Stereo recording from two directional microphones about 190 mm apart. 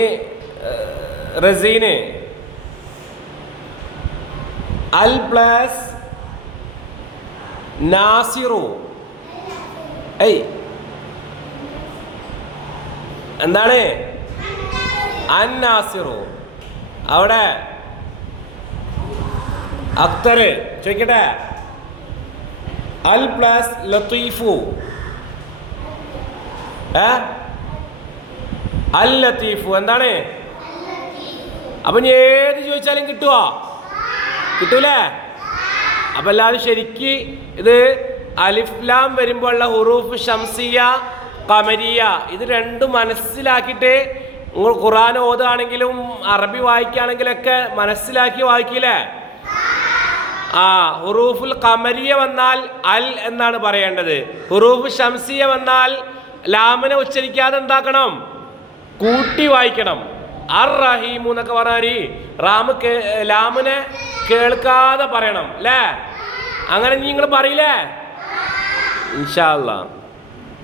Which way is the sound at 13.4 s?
20° left (ahead or behind).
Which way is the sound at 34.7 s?
15° left (ahead or behind).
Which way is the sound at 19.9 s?
20° left (ahead or behind).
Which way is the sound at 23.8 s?
30° left (ahead or behind).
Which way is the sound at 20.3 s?
30° left (ahead or behind).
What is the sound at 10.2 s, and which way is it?
Speech, 15° left (ahead or behind).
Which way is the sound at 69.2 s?
5° left (ahead or behind).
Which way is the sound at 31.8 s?
15° left (ahead or behind).